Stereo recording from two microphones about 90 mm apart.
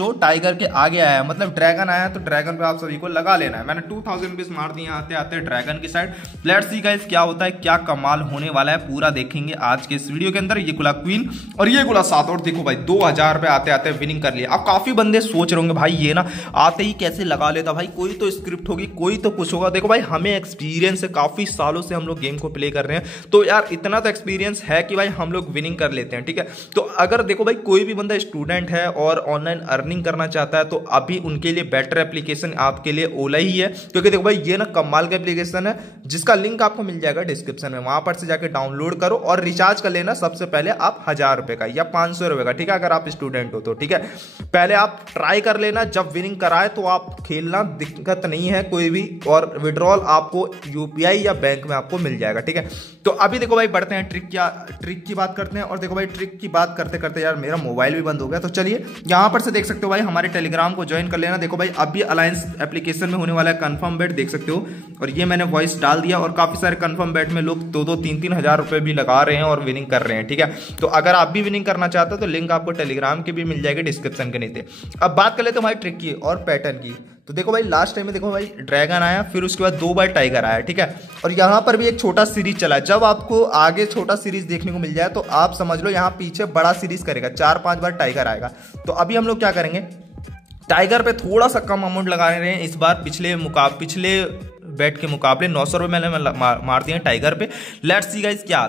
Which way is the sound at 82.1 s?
20° right (ahead or behind).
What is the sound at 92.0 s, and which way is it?
A man's voice, 10° right (ahead or behind).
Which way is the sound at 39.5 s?
40° right (ahead or behind).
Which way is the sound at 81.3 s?
50° right (ahead or behind).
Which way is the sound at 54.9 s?
35° right (ahead or behind).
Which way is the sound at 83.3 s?
45° right (ahead or behind).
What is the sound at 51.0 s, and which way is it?
A man's voice, 35° right (ahead or behind).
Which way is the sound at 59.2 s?
45° right (ahead or behind).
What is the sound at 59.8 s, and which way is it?
A man's voice, 20° right (ahead or behind).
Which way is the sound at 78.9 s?
15° right (ahead or behind).